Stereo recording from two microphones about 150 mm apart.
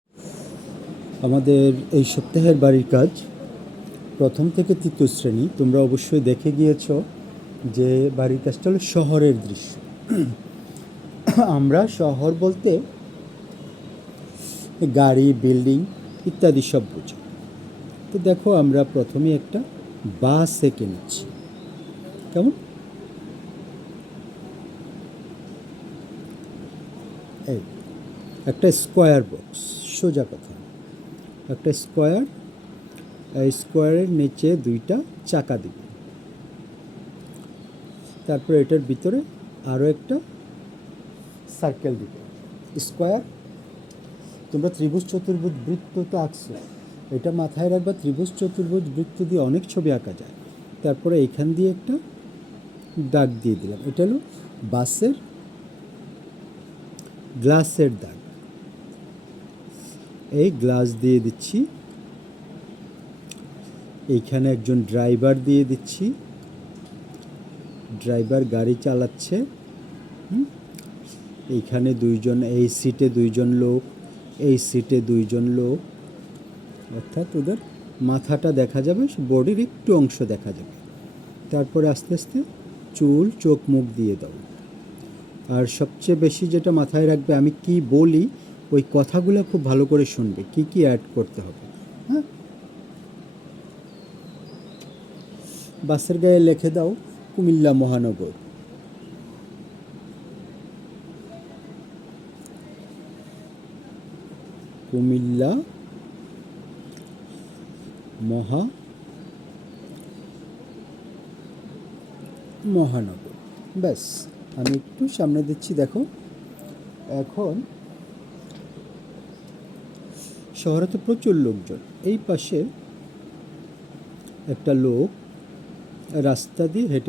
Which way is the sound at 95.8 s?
50° right (ahead or behind).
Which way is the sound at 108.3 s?
50° right (ahead or behind).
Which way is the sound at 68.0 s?
60° right (ahead or behind).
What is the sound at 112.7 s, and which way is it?
Speech, 40° right (ahead or behind).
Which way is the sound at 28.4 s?
50° right (ahead or behind).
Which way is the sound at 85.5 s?
65° right (ahead or behind).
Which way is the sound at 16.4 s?
45° right (ahead or behind).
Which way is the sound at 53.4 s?
50° right (ahead or behind).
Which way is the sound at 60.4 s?
55° right (ahead or behind).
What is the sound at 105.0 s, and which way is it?
Speech, 40° right (ahead or behind).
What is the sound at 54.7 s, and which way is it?
Speech, 35° right (ahead or behind).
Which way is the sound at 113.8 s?
30° right (ahead or behind).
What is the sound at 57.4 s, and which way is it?
Speech, 50° right (ahead or behind).